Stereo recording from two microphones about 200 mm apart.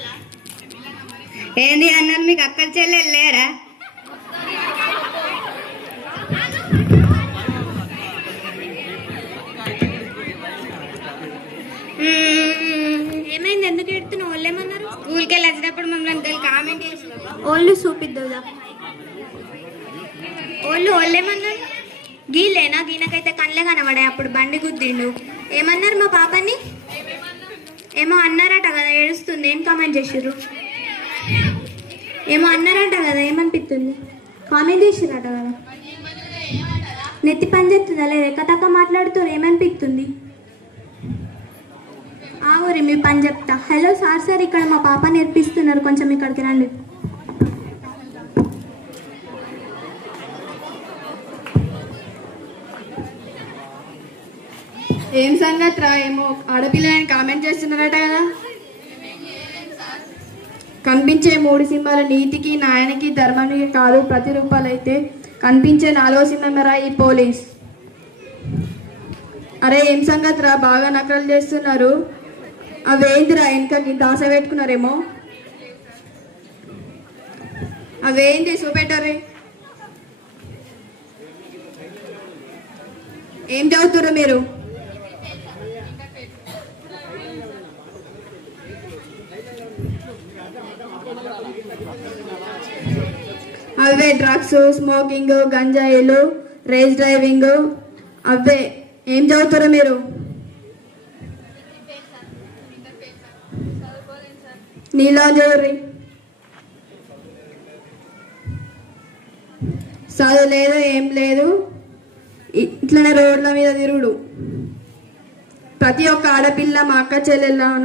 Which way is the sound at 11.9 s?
50° right (ahead or behind).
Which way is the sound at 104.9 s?
50° right (ahead or behind).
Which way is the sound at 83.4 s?
45° right (ahead or behind).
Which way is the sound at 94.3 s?
50° right (ahead or behind).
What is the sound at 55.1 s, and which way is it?
A woman's voice, 45° right (ahead or behind).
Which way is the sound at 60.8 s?
50° right (ahead or behind).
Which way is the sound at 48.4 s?
45° right (ahead or behind).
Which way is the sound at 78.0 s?
50° right (ahead or behind).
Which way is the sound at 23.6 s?
50° right (ahead or behind).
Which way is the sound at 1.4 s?
45° right (ahead or behind).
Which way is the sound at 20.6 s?
50° right (ahead or behind).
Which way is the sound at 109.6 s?
50° right (ahead or behind).